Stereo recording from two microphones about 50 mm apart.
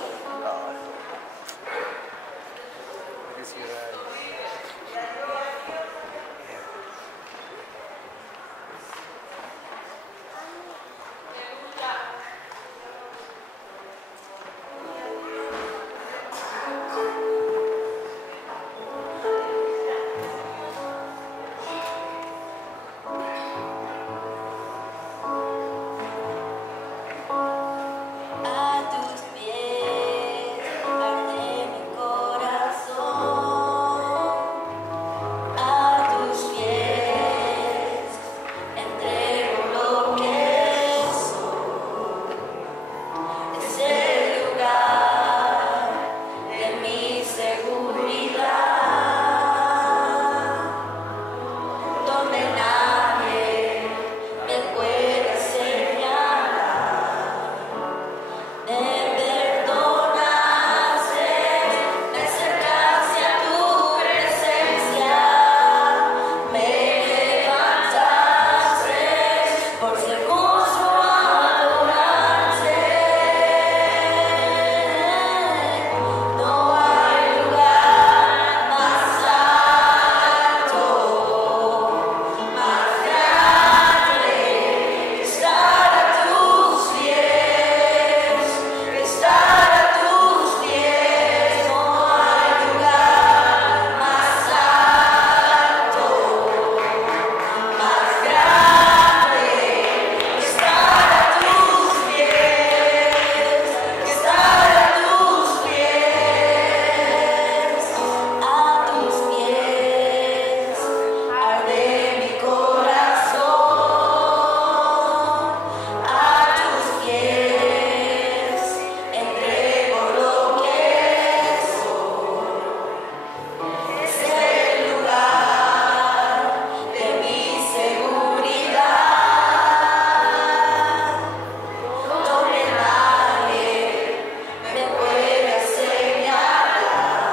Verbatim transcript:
Uh, you can see that.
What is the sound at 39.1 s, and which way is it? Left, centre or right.
Music, centre.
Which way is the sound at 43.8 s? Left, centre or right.
Centre.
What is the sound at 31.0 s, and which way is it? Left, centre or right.
Music, centre.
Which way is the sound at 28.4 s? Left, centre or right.
Centre.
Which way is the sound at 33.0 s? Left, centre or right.
Centre.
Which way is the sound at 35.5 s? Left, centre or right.
Centre.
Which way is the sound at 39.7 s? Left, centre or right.
Centre.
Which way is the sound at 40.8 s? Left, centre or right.
Centre.